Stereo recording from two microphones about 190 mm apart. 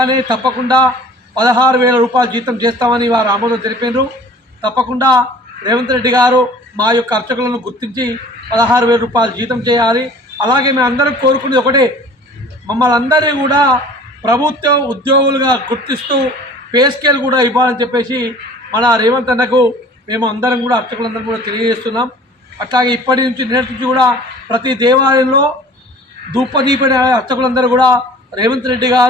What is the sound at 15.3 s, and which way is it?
A man's voice, 25° right (ahead or behind).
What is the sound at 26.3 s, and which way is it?
A man's voice, 20° right (ahead or behind).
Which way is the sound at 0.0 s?
20° right (ahead or behind).